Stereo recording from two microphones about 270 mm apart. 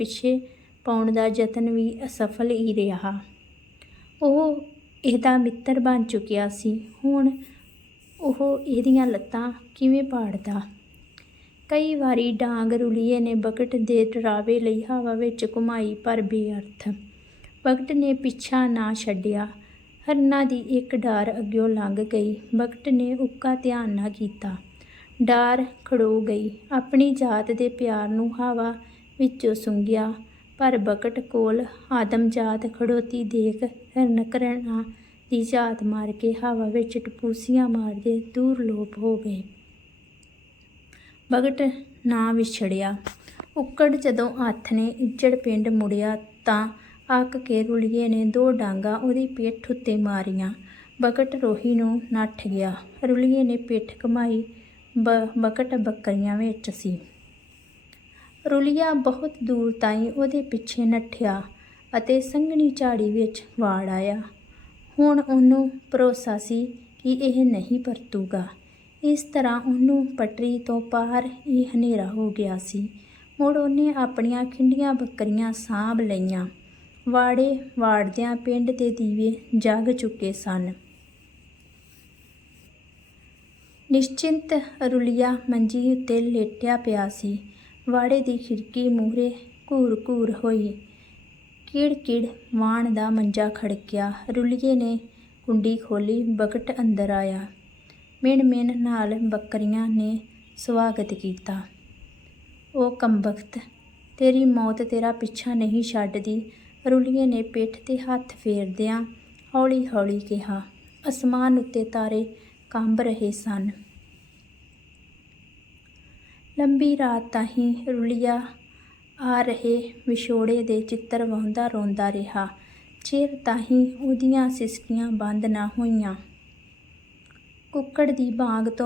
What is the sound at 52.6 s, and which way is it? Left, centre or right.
A woman's voice, right.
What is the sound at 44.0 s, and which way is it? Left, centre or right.
A woman's voice, centre.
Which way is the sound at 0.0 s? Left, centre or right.
Centre.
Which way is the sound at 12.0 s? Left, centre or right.
Centre.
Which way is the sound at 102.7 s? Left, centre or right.
Centre.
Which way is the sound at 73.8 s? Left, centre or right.
Centre.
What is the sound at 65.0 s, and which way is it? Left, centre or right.
A woman's voice, centre.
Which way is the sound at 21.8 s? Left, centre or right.
Centre.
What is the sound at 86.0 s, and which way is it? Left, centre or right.
A woman's voice, centre.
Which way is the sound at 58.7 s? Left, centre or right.
Centre.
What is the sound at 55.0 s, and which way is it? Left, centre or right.
A woman's voice, centre.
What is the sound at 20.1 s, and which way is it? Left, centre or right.
A woman's voice, centre.